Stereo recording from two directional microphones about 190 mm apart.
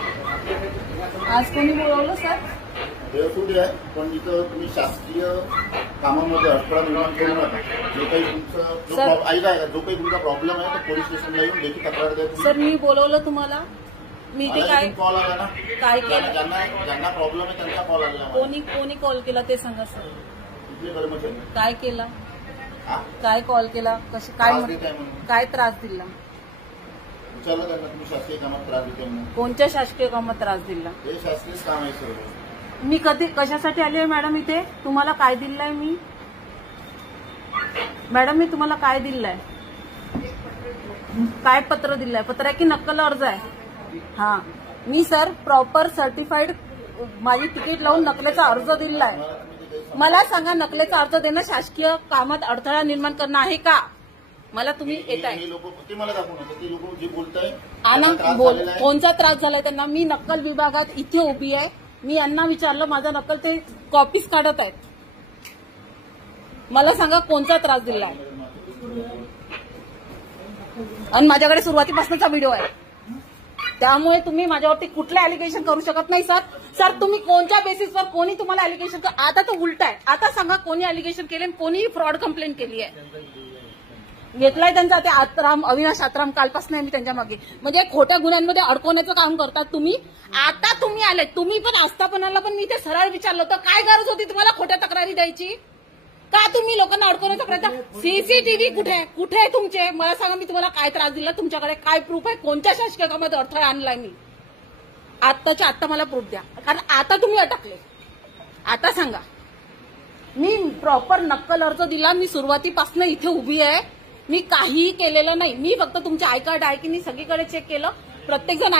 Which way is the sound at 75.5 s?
15° left (ahead or behind).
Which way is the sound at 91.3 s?
25° left (ahead or behind).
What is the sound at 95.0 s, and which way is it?
A woman's voice, 45° left (ahead or behind).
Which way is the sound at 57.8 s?
25° left (ahead or behind).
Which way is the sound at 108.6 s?
10° left (ahead or behind).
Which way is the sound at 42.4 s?
10° left (ahead or behind).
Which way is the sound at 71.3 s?
15° left (ahead or behind).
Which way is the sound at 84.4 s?
10° left (ahead or behind).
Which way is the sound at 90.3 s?
Centre (ahead or behind).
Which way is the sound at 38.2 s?
10° right (ahead or behind).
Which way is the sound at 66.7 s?
30° left (ahead or behind).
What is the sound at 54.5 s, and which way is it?
A woman's voice, centre (ahead or behind).